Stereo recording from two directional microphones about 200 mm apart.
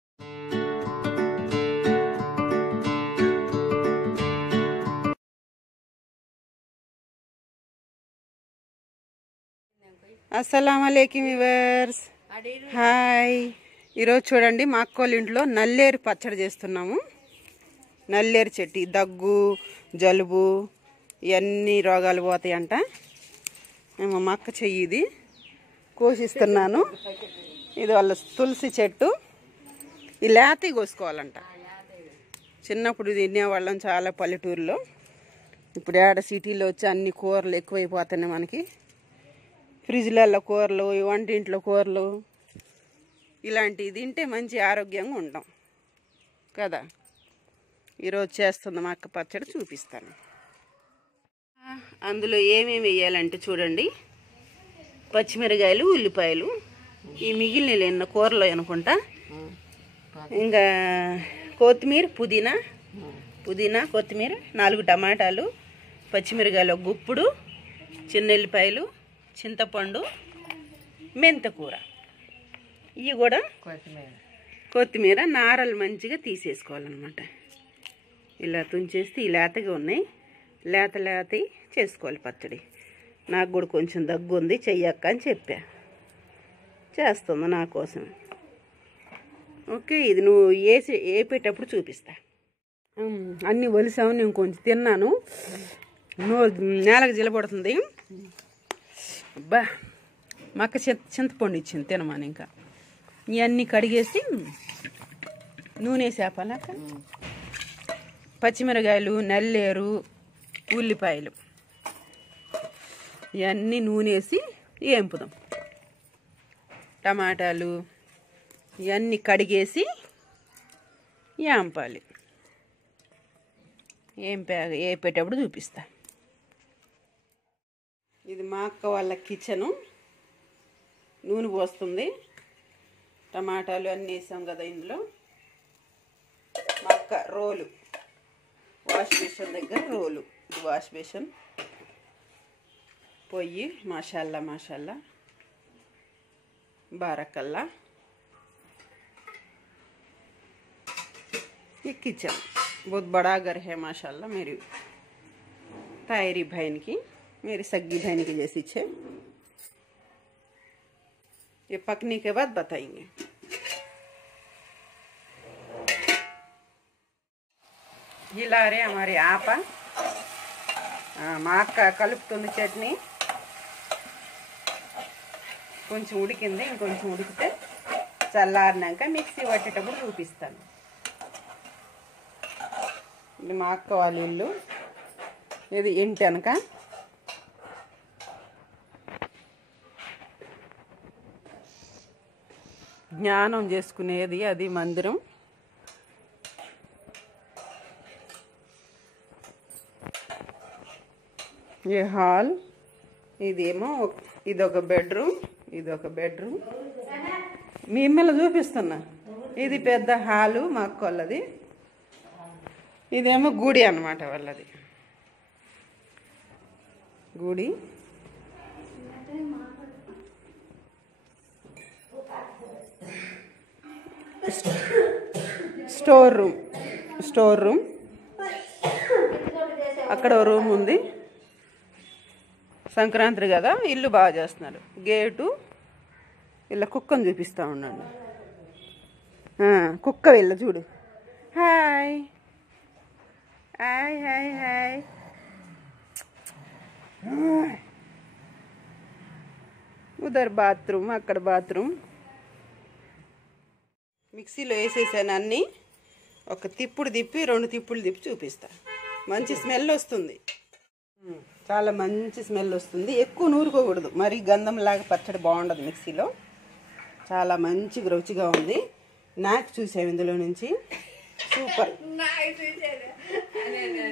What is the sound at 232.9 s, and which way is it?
A woman's voice, 5° right (ahead or behind).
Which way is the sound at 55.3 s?
5° right (ahead or behind).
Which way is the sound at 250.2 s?
5° right (ahead or behind).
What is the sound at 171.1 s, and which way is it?
Speech, 10° right (ahead or behind).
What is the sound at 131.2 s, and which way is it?
Speech, centre (ahead or behind).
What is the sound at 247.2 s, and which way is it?
Speech, 15° right (ahead or behind).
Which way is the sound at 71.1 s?
10° right (ahead or behind).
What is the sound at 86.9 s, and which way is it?
Speech, 5° right (ahead or behind).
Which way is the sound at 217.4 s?
15° right (ahead or behind).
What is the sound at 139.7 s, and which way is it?
Speech, 5° left (ahead or behind).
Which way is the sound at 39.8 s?
Centre (ahead or behind).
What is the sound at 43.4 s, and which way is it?
A man's voice, 5° left (ahead or behind).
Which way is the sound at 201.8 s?
5° right (ahead or behind).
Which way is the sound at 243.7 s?
10° right (ahead or behind).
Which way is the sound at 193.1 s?
10° right (ahead or behind).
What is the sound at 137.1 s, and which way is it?
Dishes, 5° left (ahead or behind).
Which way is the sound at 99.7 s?
15° right (ahead or behind).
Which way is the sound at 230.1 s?
10° right (ahead or behind).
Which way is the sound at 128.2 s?
Centre (ahead or behind).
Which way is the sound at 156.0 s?
Centre (ahead or behind).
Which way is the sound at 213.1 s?
25° right (ahead or behind).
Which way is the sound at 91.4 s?
Centre (ahead or behind).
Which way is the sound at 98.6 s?
5° right (ahead or behind).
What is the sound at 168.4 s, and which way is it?
Speech, 10° right (ahead or behind).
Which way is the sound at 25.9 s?
20° left (ahead or behind).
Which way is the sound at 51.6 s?
Centre (ahead or behind).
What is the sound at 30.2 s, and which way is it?
A man's voice, 10° right (ahead or behind).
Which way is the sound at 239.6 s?
15° right (ahead or behind).